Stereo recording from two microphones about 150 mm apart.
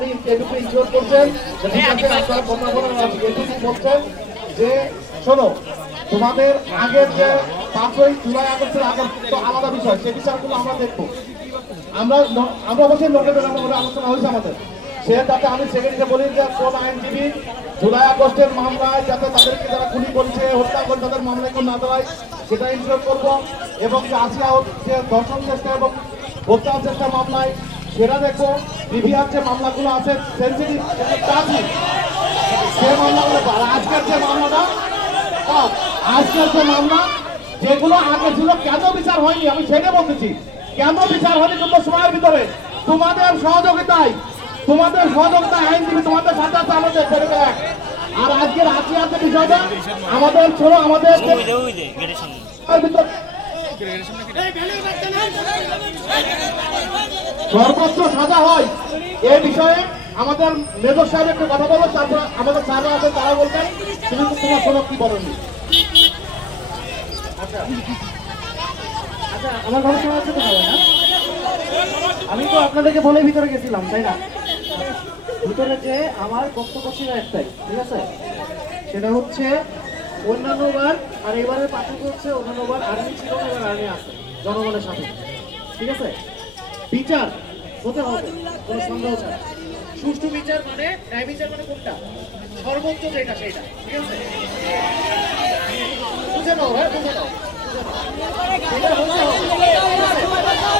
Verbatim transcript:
এটুকু ইনশোর করছেন আপনারা কথা বলার এটুকু বলছেন যে শোনো তোমাদের আগের যে পাঁচই জুলাই আগস্টের আগের তো আলাদা বিষয় সেই বিষয়গুলো আমরা দেখবো আমরা আমরা অবশ্যই নোটের আলোচনা হয়েছে আমাদের সে তাতে আমি সেকেন্ডে বলি যে কোন আইনজীবী জুলাই আগস্টের মামলায় যাতে তাদেরকে যারা খুনি করছে হত্যা করে তাদের মামলায় কোনো না দেওয়ায় সেটা ইনশোর করবো এবং যে আসিয়া হচ্ছে ধর্ষণ চেষ্টা এবং হত্যা চেষ্টা মামলায় সেটা দেখবো বিবিআর যে মামলাগুলো আছে সেন্সিটিভ সে মামলাগুলো আজকের যে মামলাটা আজকের যে মামলা যেগুলো আগে ছিল কেন বিচার হয়নি আমি সেটা বলতেছি কেন বিচার হয়নি কিন্তু সময়ের ভিতরে তোমাদের সহযোগিতায় তোমাদের সহযোগিতায় আইনজীবী তোমাদের সাথে আছে আমাদের এক আর আজকের আছে আছে বিষয়টা আমাদের ছোট আমাদের সর্বোচ্চ সাজা হয় এই বিষয়ে আমাদের মেজর সাহেব একটু কথা বলবো তারপর আমাদের স্যাররা আছেন তারা বলবেন তুমি তো তোমার কোনো কি বলেননি আচ্ছা আচ্ছা আমার ঘরে শোনা হচ্ছে তো হবে না আমি তো আপনাদেরকে বলে ভিতরে গেছিলাম তাই না ভিতরে যে আমার বক্তব্য ছিল একটাই ঠিক আছে সেটা হচ্ছে অন্যান্যবার আর এবারের পার্থক্য হচ্ছে অন্যান্যবার আর্মি ছিল না এবার আর্মি আছে জনগণের সাথে ঠিক আছে বিচার হতে হবে কোনো সন্দেহ ছাড়া সুষ্ঠু বিচার মানে ন্যায় বিচার মানে কোনটা সর্বোচ্চ যেটা সেটা ঠিক আছে বুঝে নাও হ্যাঁ বুঝে নাও সেটা হতে হবে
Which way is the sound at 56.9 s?
45° right (ahead or behind).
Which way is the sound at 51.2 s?
50° right (ahead or behind).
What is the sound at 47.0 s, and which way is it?
A man's voice, 30° right (ahead or behind).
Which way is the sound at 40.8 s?
45° right (ahead or behind).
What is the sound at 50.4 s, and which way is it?
A man's voice, 30° right (ahead or behind).